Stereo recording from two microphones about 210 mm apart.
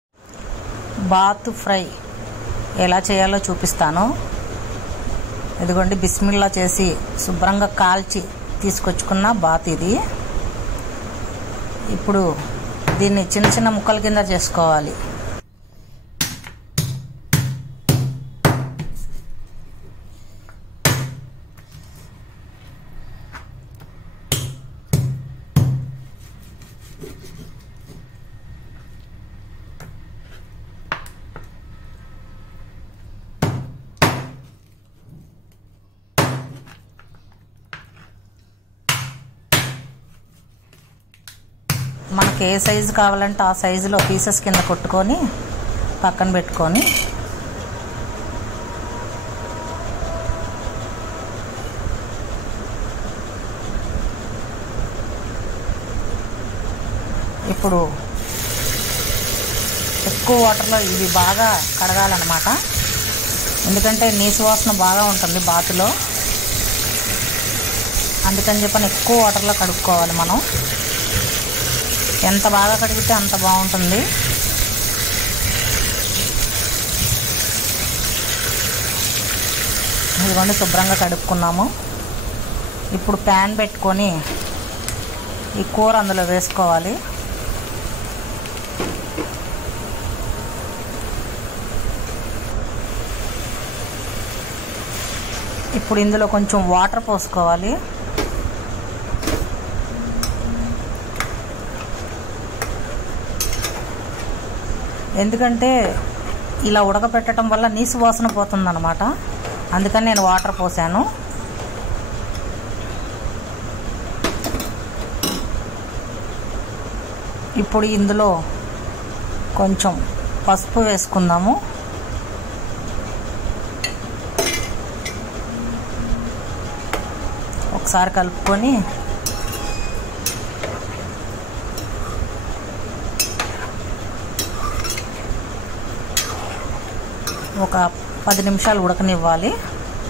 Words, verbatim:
Bath fry ఎలా చేయాలో చూపిస్తాను. ఇదిగోండి, బిస్మిల్లా చేసి శుభ్రంగా కాల్చి తీసుకొచ్చుకున్న బాత్ ఇది. ఇప్పుడు దీన్ని చిన్న చిన్న ముక్కల కింద చేసుకోవాలి. మనకి ఏ సైజు కావాలంటే ఆ సైజులో పీసెస్ కింద కొట్టుకొని పక్కన పెట్టుకొని ఇప్పుడు ఎక్కువ వాటర్లో ఇవి బాగా కడగాలన్నమాట. ఎందుకంటే నీసు వాసన బాగా ఉంటుంది బాతులో, అందుకని చెప్పని ఎక్కువ వాటర్లో కడుక్కోవాలి మనం. ఎంత బాగా కడిగితే అంత బాగుంటుంది. ఇదిగోండి, శుభ్రంగా కడుక్కున్నాము. ఇప్పుడు ప్యాన్ పెట్టుకొని ఈ కూర అందులో వేసుకోవాలి. ఇప్పుడు ఇందులో కొంచెం వాటర్ పోసుకోవాలి. ఎందుకంటే ఇలా ఉడకపెట్టడం వల్ల నీసు వాసన పోతుందన్నమాట, అందుకని నేను వాటర్ పోసాను. ఇప్పుడు ఇందులో కొంచెం పసుపు వేసుకుందాము. ఒకసారి కలుపుకొని ఒక పది నిమిషాలు ఉడకనివ్వాలి.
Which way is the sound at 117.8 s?
15° left (ahead or behind).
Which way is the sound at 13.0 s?
15° left (ahead or behind).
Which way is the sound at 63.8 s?
15° left (ahead or behind).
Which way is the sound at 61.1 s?
15° left (ahead or behind).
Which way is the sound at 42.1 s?
15° left (ahead or behind).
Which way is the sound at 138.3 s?
15° left (ahead or behind).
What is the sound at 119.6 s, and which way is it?
Speech, 35° left (ahead or behind).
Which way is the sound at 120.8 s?
15° left (ahead or behind).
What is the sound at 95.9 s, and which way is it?
A woman's voice, 10° left (ahead or behind).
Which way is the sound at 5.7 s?
10° left (ahead or behind).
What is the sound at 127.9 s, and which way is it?
Speech, 15° left (ahead or behind).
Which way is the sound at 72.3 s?
15° left (ahead or behind).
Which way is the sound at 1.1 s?
15° left (ahead or behind).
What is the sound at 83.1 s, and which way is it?
Speech, 15° left (ahead or behind).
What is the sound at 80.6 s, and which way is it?
Speech, 15° left (ahead or behind).